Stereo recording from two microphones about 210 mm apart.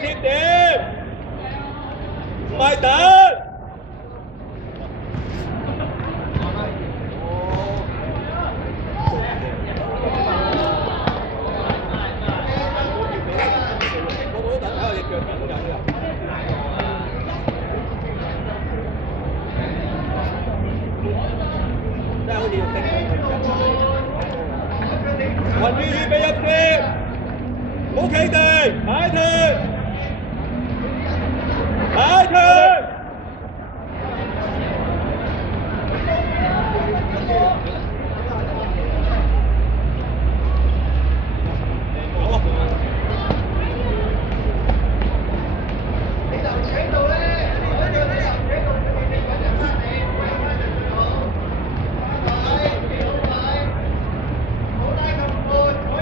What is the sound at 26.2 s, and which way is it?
A man's voice, 40° right (ahead or behind).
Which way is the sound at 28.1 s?
40° right (ahead or behind).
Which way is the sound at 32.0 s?
40° right (ahead or behind).